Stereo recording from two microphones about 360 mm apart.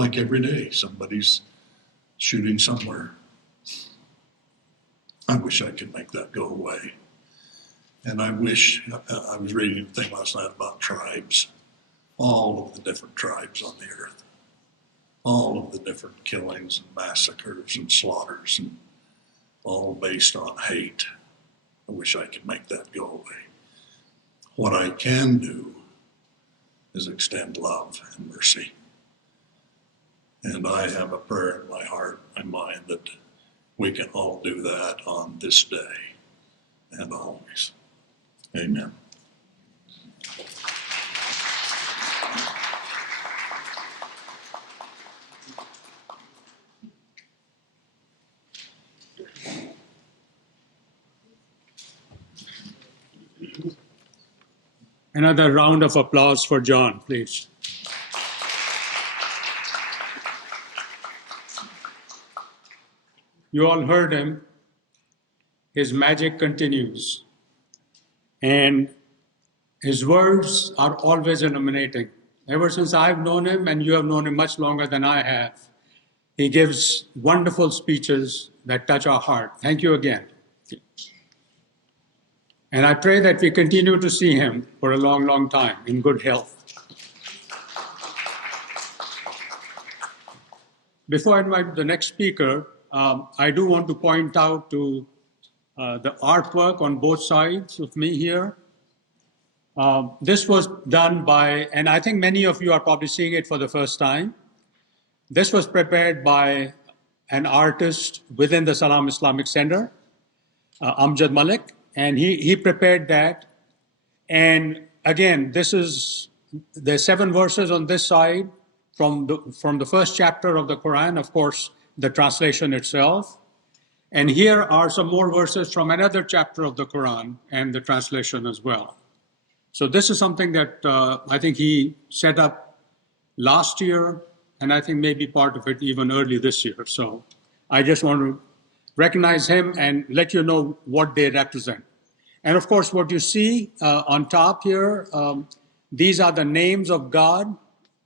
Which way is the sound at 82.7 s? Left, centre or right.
Right.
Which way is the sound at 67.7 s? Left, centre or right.
Right.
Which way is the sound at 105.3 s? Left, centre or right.
Right.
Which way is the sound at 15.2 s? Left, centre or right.
Right.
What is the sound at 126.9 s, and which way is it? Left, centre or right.
Speech, right.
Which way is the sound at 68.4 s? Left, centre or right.
Right.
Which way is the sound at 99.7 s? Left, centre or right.
Right.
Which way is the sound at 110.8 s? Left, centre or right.
Right.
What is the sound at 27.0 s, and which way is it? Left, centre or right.
Speech, right.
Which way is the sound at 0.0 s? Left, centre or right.
Right.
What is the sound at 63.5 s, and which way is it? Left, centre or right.
A man's voice, right.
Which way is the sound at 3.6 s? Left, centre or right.
Right.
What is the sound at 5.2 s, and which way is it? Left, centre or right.
A man's voice, right.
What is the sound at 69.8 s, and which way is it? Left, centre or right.
A man's voice, right.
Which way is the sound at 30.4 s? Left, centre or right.
Right.